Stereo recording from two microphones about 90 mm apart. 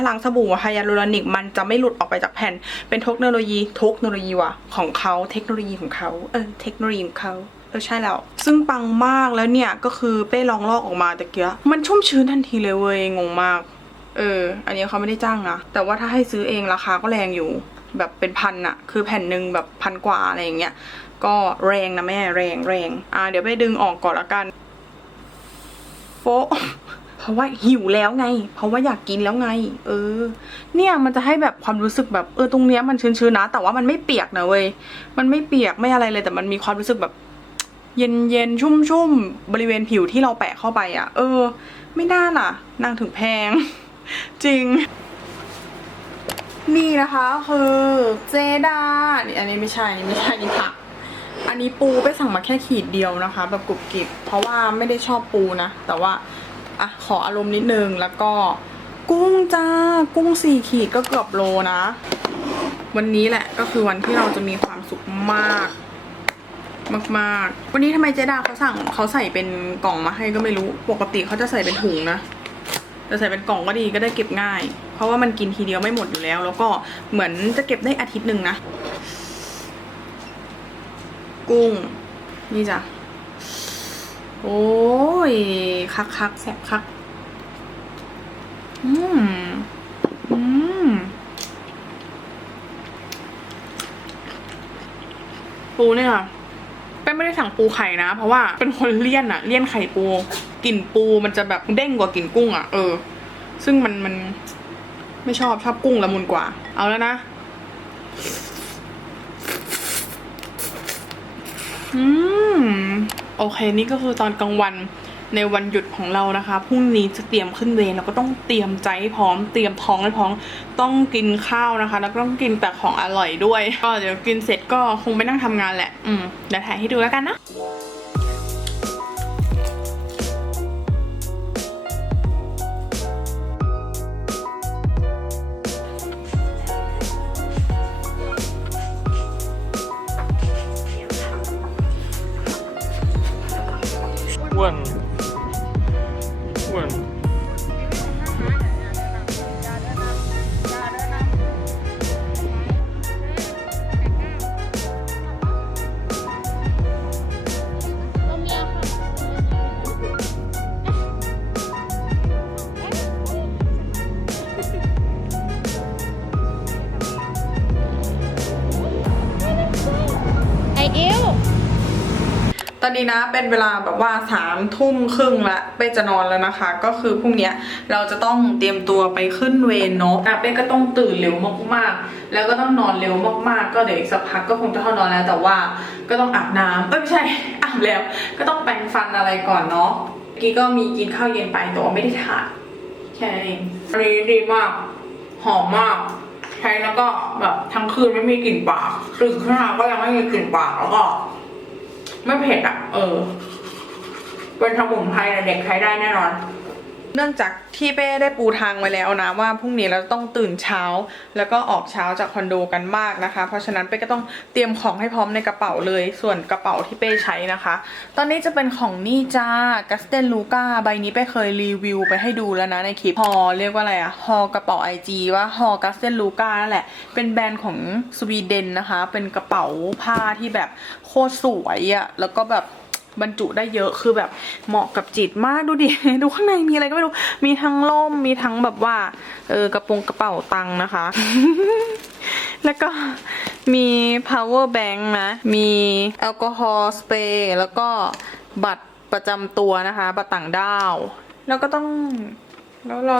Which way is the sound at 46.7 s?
15° left (ahead or behind).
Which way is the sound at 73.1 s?
Centre (ahead or behind).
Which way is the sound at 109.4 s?
Centre (ahead or behind).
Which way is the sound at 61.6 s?
55° left (ahead or behind).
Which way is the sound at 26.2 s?
Centre (ahead or behind).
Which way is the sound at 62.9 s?
Centre (ahead or behind).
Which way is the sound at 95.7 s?
5° left (ahead or behind).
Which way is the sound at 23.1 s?
Centre (ahead or behind).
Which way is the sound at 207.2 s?
Centre (ahead or behind).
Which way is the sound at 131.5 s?
Centre (ahead or behind).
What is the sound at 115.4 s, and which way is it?
Speech, centre (ahead or behind).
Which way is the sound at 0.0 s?
Centre (ahead or behind).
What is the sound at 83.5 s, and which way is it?
Snort, centre (ahead or behind).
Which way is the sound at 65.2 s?
20° right (ahead or behind).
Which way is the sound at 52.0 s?
25° left (ahead or behind).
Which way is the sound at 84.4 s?
Centre (ahead or behind).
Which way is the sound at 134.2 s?
Centre (ahead or behind).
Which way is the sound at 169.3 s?
Centre (ahead or behind).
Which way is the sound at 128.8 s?
Centre (ahead or behind).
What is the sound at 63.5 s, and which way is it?
A woman's voice, 10° right (ahead or behind).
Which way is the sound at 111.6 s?
Centre (ahead or behind).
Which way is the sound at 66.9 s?
Centre (ahead or behind).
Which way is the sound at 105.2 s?
Centre (ahead or behind).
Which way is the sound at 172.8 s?
5° left (ahead or behind).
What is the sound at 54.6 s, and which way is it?
Speech, 20° left (ahead or behind).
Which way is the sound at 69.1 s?
Centre (ahead or behind).